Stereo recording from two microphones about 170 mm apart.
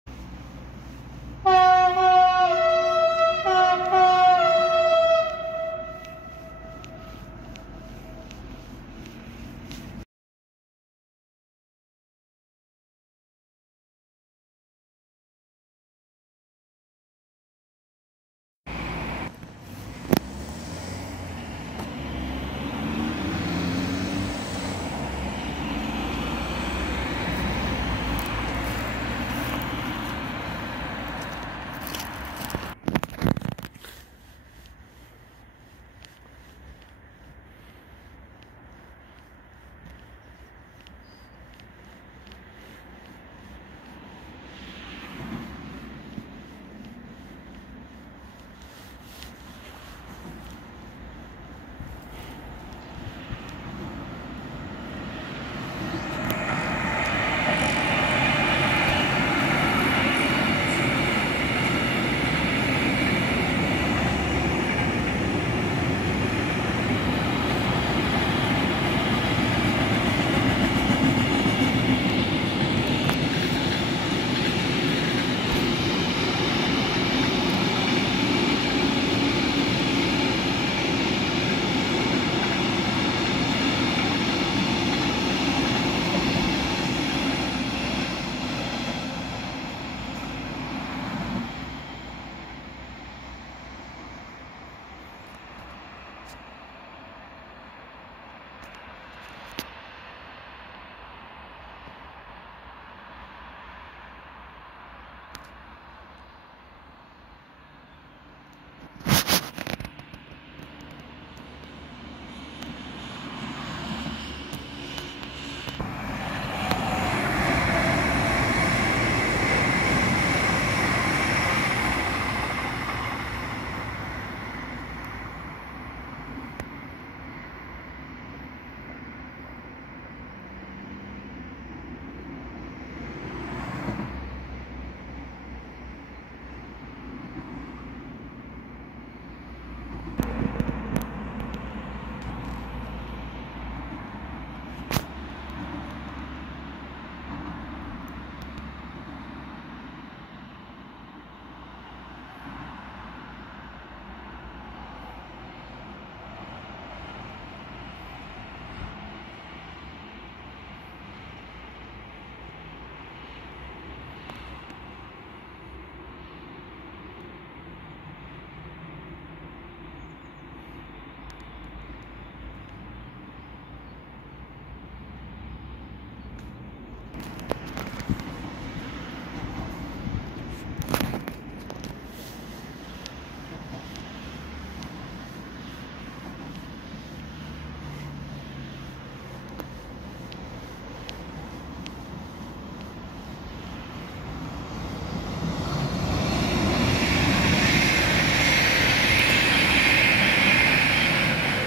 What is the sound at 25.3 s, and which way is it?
Vehicle, 50° right (ahead or behind).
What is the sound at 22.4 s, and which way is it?
Vehicle, 40° right (ahead or behind).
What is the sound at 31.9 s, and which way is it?
Vehicle, 5° right (ahead or behind).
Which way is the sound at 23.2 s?
20° right (ahead or behind).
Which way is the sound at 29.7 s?
25° right (ahead or behind).